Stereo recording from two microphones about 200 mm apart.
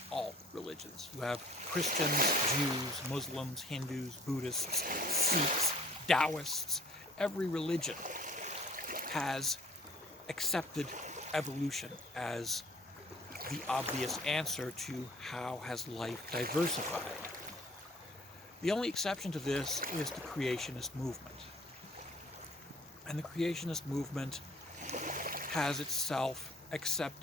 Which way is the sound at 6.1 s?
Centre (ahead or behind).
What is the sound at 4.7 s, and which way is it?
Speech, 45° right (ahead or behind).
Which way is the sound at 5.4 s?
35° right (ahead or behind).